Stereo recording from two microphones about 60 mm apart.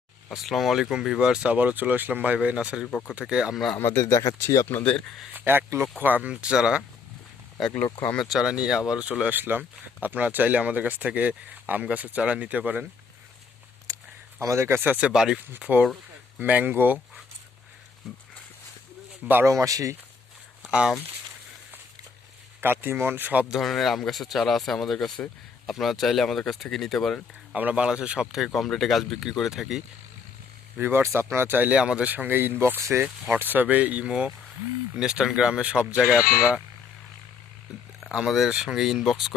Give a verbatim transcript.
আসসালামু আলাইকুম ভিউয়ার্স, আবারও চলে আসলাম ভাই ভাই নার্সারির পক্ষ থেকে। আমরা আমাদের দেখাচ্ছি আপনাদের এক লক্ষ আমের চারা এক লক্ষ আমের চারা নিয়ে আবারও চলে আসলাম। আপনারা চাইলে আমাদের কাছ থেকে আম গাছের চারা নিতে পারেন। আমাদের কাছে আছে বাড়ি ফোর, ম্যাঙ্গো, বারো মাসি আম, কাতিমন, সব ধরনের আম গাছের চারা আছে আমাদের কাছে। আপনারা চাইলে আমাদের কাছ থেকে নিতে পারেন। আমরা বাংলাদেশের সব থেকে কম রেটে গাছ বিক্রি করে থাকি। ভিউয়ার্স, আপনারা চাইলে আমাদের সঙ্গে ইনবক্সে, হোয়াটসঅ্যাপে, ইমো, ইনস্টাগ্রামে সব জায়গায় আপনারা আমাদের সঙ্গে ইনবক্স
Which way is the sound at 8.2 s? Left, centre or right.
Centre.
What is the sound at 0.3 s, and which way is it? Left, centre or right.
Speech, centre.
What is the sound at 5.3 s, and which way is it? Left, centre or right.
Speech, right.